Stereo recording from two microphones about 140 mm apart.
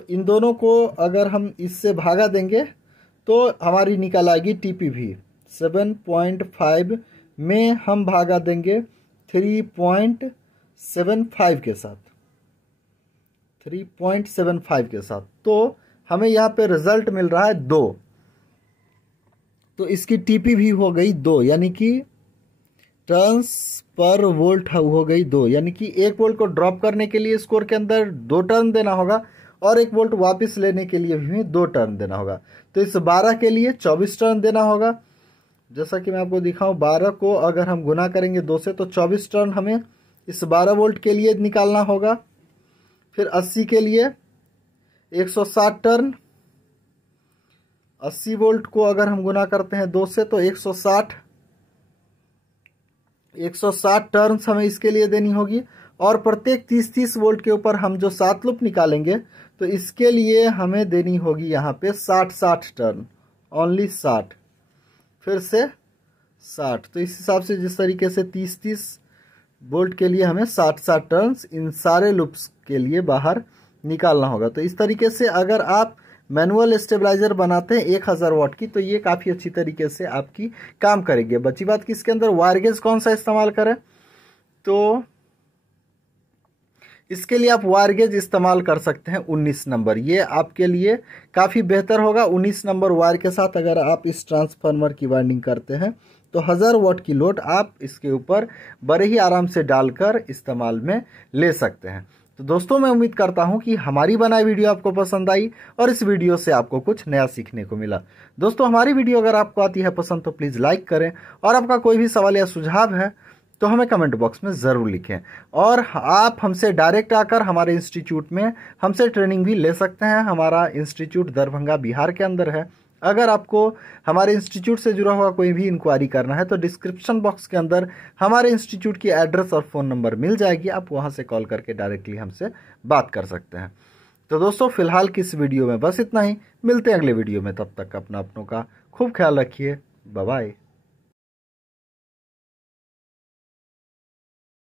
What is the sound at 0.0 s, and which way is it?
Speech, 40° left (ahead or behind).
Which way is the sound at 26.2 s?
15° left (ahead or behind).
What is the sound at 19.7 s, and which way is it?
Speech, 85° left.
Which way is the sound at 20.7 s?
75° left (ahead or behind).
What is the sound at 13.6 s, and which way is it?
Speech, 45° left (ahead or behind).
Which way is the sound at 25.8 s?
40° left (ahead or behind).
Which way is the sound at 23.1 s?
70° left (ahead or behind).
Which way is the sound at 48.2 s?
30° left (ahead or behind).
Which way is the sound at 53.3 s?
35° left (ahead or behind).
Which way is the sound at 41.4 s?
35° left (ahead or behind).